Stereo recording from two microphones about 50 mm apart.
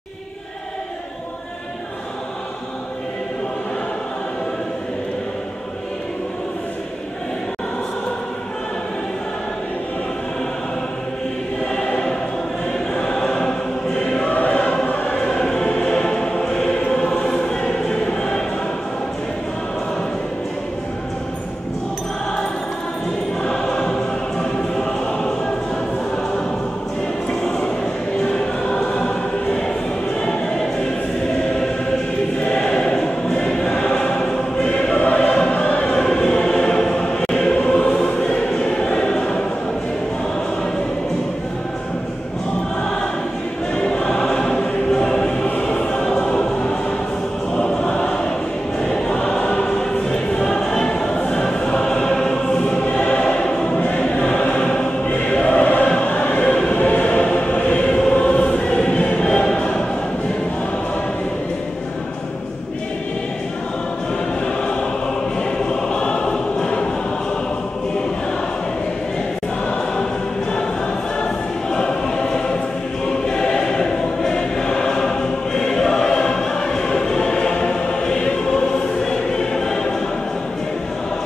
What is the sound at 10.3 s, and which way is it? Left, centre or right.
Choir, centre.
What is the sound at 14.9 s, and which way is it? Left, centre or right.
Choir, left.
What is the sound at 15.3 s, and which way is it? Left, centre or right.
Choir, centre.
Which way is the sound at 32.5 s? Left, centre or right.
Centre.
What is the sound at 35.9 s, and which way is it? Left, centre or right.
Choir, centre.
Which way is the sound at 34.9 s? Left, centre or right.
Left.